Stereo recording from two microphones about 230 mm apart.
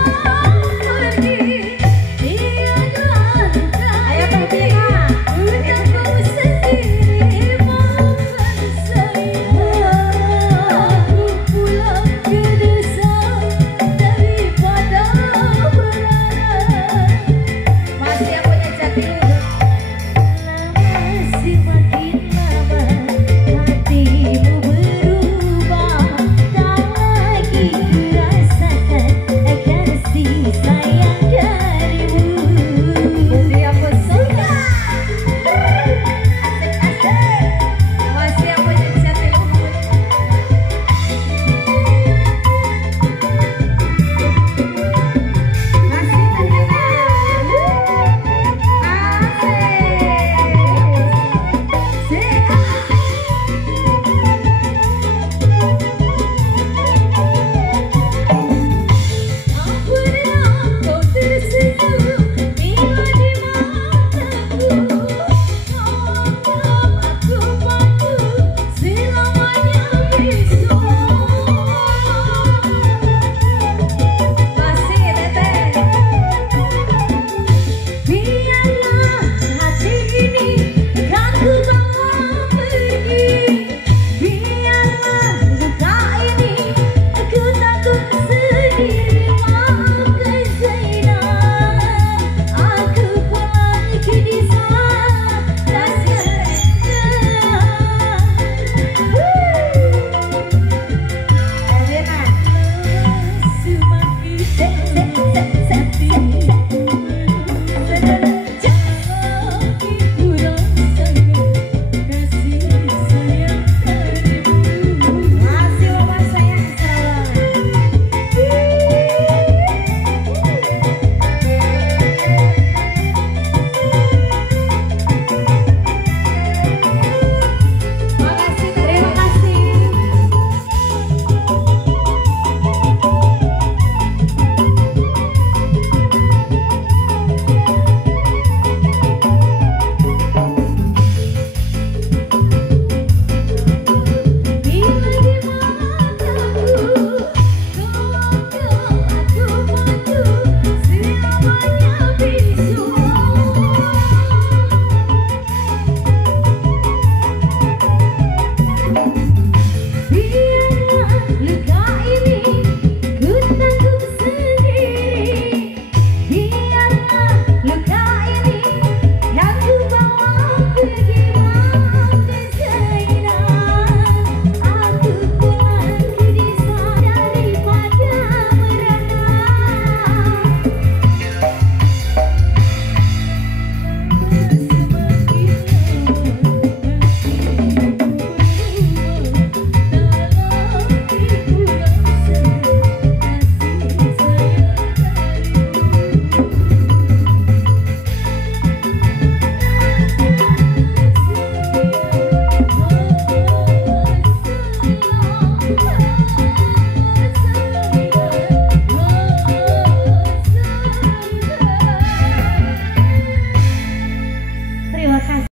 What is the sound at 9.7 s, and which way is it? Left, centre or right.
Music, right.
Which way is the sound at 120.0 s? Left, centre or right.
Right.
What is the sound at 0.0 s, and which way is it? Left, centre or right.
Music, right.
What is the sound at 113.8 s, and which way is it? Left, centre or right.
Music, right.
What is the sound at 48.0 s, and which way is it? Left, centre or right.
Music, right.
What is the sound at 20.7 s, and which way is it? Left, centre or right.
Music, right.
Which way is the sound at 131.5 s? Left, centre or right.
Right.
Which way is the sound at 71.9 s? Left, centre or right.
Right.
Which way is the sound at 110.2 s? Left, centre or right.
Right.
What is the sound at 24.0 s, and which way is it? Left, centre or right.
Music, right.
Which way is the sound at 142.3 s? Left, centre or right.
Right.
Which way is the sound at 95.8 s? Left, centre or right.
Right.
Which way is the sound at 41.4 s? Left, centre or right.
Right.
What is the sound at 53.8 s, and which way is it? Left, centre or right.
Music, right.